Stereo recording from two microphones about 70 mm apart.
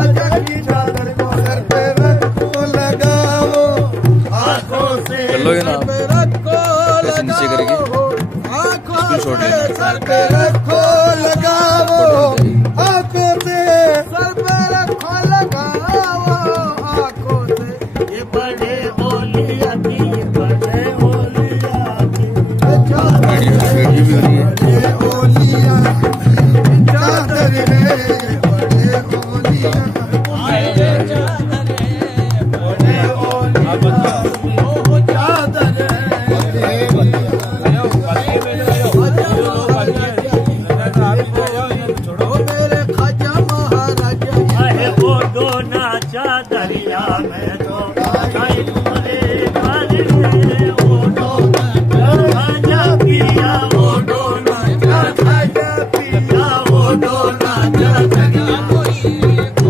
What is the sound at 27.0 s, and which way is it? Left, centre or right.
Music, right.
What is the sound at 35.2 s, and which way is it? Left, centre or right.
Music, right.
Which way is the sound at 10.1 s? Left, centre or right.
Right.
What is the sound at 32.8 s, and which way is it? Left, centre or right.
Music, right.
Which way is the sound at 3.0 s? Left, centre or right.
Right.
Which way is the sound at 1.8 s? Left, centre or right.
Right.